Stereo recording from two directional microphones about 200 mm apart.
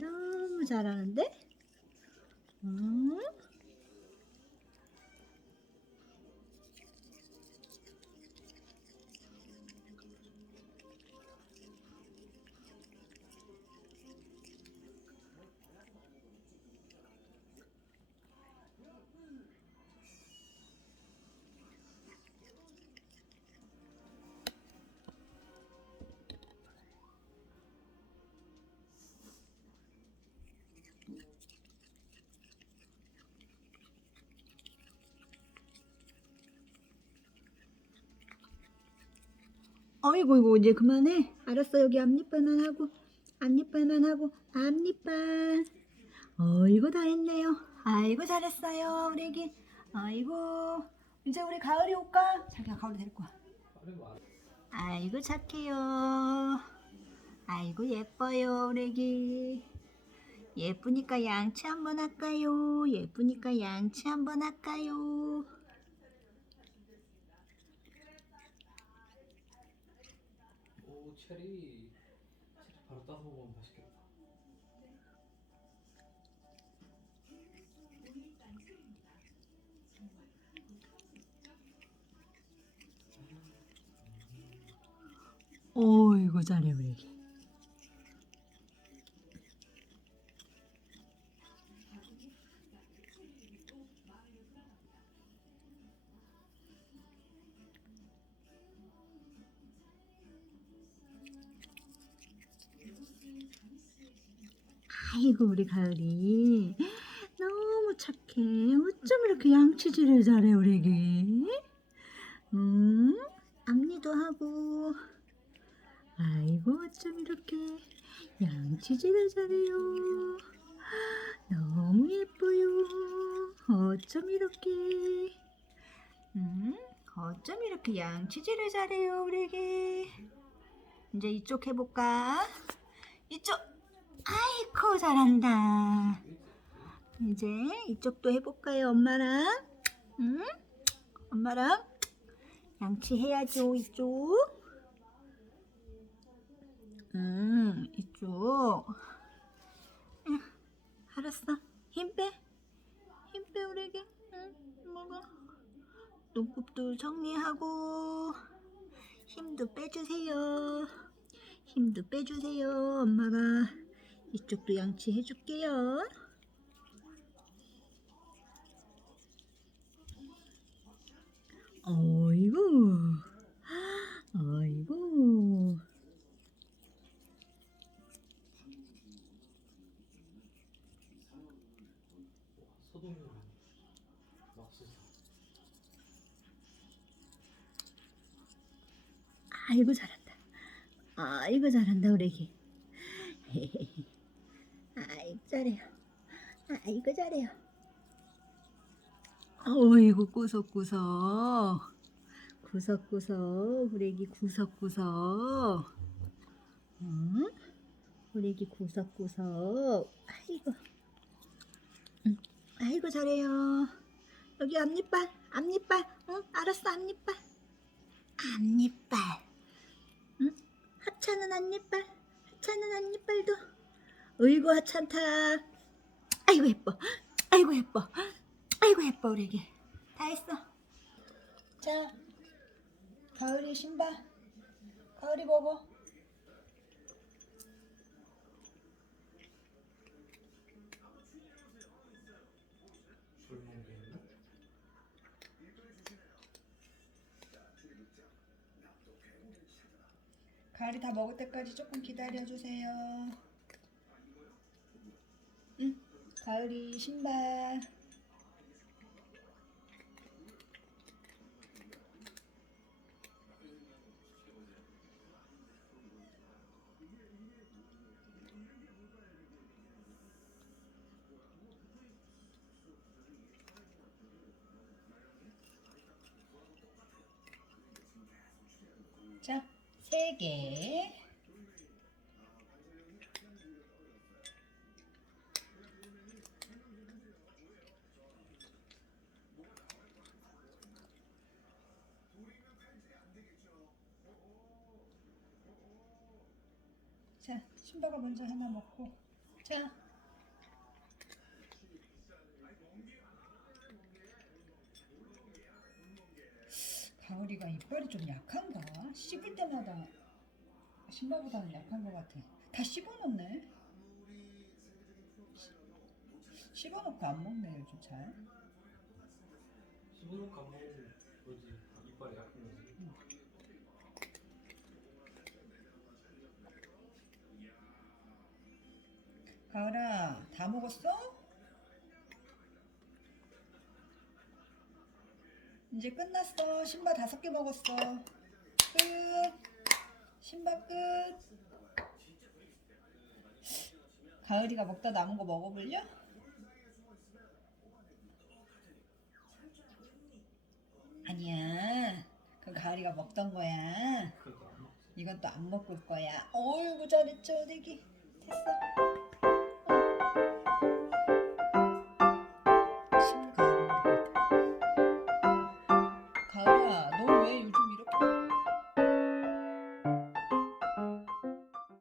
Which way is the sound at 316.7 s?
40° right (ahead or behind).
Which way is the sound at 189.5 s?
5° left (ahead or behind).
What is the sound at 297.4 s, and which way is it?
A woman's voice, 40° right (ahead or behind).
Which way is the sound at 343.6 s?
40° right (ahead or behind).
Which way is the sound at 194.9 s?
10° left (ahead or behind).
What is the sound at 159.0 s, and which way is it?
Speech, 5° left (ahead or behind).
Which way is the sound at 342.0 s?
45° right (ahead or behind).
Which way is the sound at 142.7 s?
5° left (ahead or behind).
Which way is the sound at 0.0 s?
Centre (ahead or behind).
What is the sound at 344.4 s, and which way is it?
Speech, 35° right (ahead or behind).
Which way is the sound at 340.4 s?
40° right (ahead or behind).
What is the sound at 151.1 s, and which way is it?
A woman's voice, 5° left (ahead or behind).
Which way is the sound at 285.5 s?
5° left (ahead or behind).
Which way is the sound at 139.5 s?
5° left (ahead or behind).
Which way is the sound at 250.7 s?
40° right (ahead or behind).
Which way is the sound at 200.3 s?
Centre (ahead or behind).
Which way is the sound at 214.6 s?
Centre (ahead or behind).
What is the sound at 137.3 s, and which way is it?
Speech, 5° left (ahead or behind).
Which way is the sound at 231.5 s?
30° right (ahead or behind).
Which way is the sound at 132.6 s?
Centre (ahead or behind).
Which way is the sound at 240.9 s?
10° right (ahead or behind).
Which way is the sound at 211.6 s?
10° left (ahead or behind).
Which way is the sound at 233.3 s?
30° right (ahead or behind).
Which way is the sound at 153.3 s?
5° left (ahead or behind).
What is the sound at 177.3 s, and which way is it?
Music, 15° left (ahead or behind).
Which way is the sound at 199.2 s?
10° left (ahead or behind).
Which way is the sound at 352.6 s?
40° right (ahead or behind).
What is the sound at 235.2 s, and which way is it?
A man's voice, 30° right (ahead or behind).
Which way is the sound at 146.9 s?
10° left (ahead or behind).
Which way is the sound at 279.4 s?
40° right (ahead or behind).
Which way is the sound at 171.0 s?
5° left (ahead or behind).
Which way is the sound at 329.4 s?
40° right (ahead or behind).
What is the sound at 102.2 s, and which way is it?
Toothbrush, 5° right (ahead or behind).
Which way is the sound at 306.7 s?
40° right (ahead or behind).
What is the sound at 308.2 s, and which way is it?
A woman's voice, 40° right (ahead or behind).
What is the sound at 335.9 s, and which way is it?
Speech, 40° right (ahead or behind).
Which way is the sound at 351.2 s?
40° right (ahead or behind).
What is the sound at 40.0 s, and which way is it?
Speech, 10° right (ahead or behind).